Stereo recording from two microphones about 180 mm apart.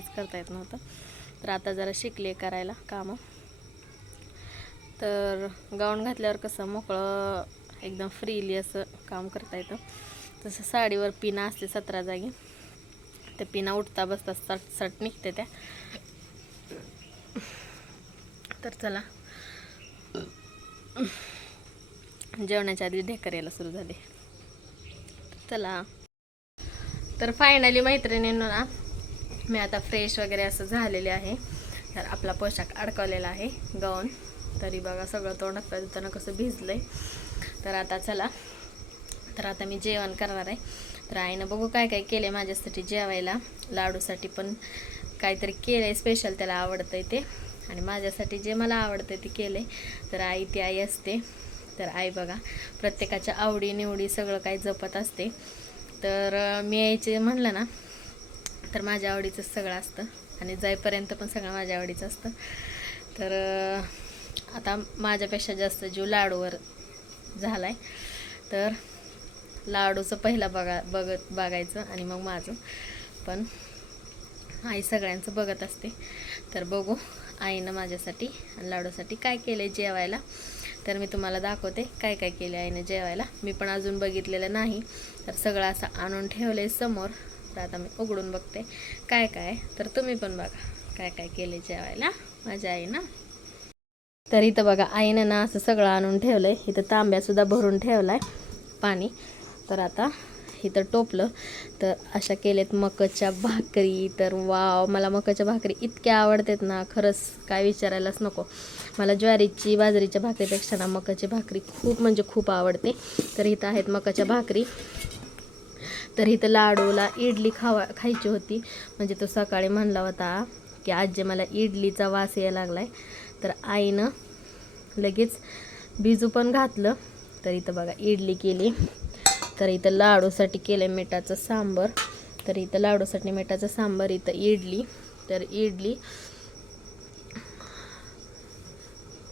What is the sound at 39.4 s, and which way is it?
A woman's voice, 20° right (ahead or behind).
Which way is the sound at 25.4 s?
5° left (ahead or behind).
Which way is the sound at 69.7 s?
20° right (ahead or behind).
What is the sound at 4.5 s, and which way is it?
Speech, 10° left (ahead or behind).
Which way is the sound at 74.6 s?
20° right (ahead or behind).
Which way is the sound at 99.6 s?
25° left (ahead or behind).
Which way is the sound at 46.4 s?
15° right (ahead or behind).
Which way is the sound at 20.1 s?
5° left (ahead or behind).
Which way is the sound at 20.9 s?
5° left (ahead or behind).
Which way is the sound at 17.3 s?
5° left (ahead or behind).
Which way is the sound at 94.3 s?
5° left (ahead or behind).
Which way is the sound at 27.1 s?
15° right (ahead or behind).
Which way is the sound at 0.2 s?
5° left (ahead or behind).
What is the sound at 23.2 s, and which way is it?
A woman's voice, 10° left (ahead or behind).